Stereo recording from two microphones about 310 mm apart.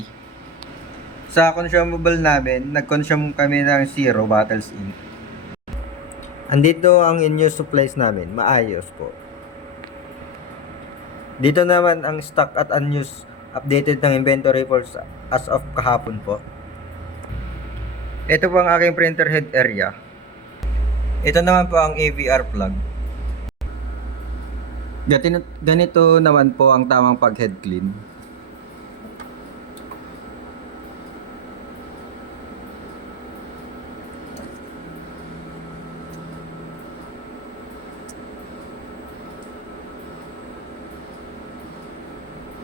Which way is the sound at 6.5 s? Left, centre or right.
Left.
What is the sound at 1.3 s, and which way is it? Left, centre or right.
A man's voice, centre.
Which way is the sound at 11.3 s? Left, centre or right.
Centre.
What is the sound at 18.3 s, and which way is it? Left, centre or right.
A man's voice, centre.